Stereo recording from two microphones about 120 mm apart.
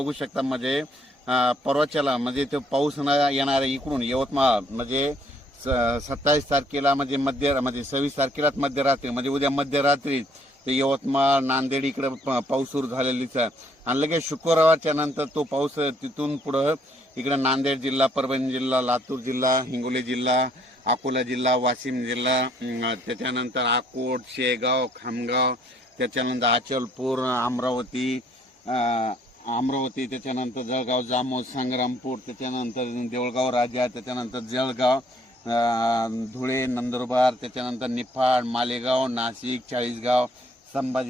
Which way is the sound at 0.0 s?
Centre (ahead or behind).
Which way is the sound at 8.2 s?
15° right (ahead or behind).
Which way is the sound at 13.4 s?
15° right (ahead or behind).